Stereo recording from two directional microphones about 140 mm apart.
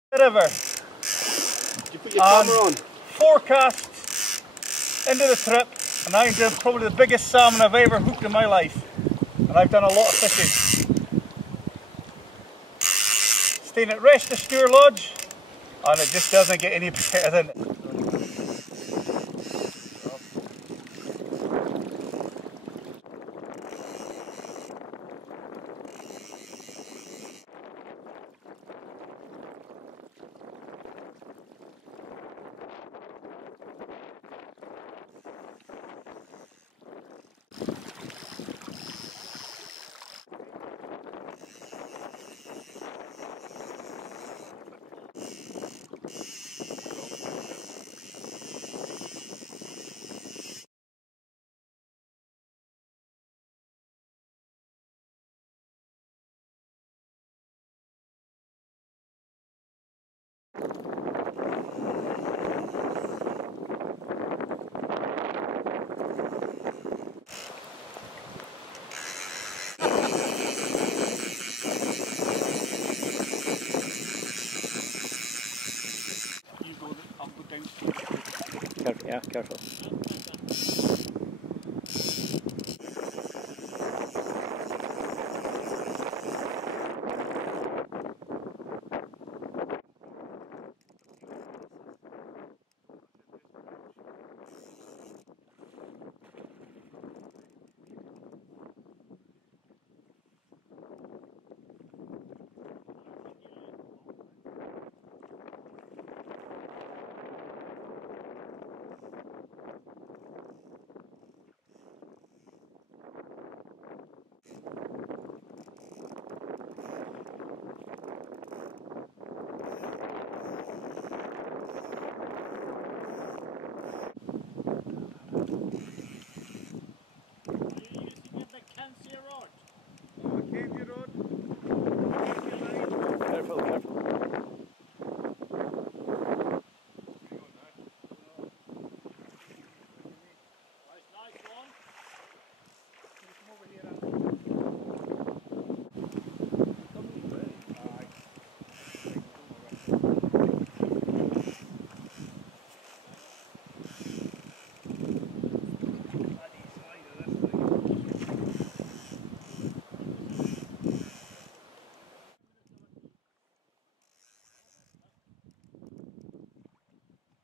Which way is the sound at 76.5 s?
35° left (ahead or behind).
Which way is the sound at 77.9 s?
5° right (ahead or behind).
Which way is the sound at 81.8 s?
35° left (ahead or behind).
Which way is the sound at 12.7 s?
5° right (ahead or behind).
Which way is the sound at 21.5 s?
45° right (ahead or behind).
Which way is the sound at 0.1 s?
5° right (ahead or behind).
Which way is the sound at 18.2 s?
Centre (ahead or behind).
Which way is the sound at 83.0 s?
Centre (ahead or behind).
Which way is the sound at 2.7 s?
5° right (ahead or behind).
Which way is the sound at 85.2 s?
Centre (ahead or behind).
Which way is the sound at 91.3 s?
30° left (ahead or behind).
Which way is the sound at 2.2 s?
5° right (ahead or behind).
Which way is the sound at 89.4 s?
25° left (ahead or behind).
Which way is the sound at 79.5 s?
35° left (ahead or behind).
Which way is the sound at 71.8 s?
Centre (ahead or behind).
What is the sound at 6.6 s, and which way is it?
Speech, 5° right (ahead or behind).